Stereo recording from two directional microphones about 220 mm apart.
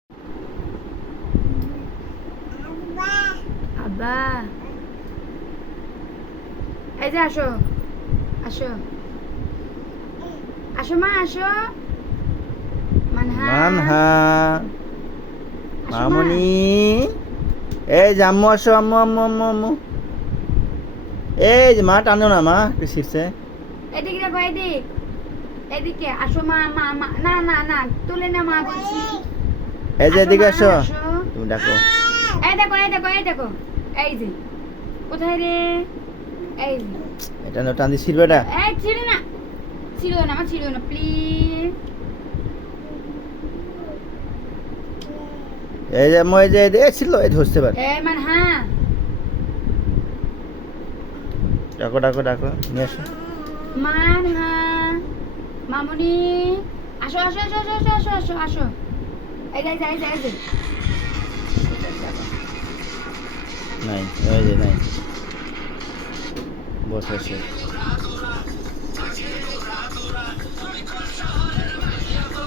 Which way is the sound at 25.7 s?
10° left (ahead or behind).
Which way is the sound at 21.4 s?
15° left (ahead or behind).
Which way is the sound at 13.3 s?
15° left (ahead or behind).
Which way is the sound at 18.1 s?
15° left (ahead or behind).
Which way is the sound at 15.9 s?
15° left (ahead or behind).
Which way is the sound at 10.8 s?
15° left (ahead or behind).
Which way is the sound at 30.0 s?
15° left (ahead or behind).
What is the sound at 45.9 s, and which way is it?
Speech, 15° left (ahead or behind).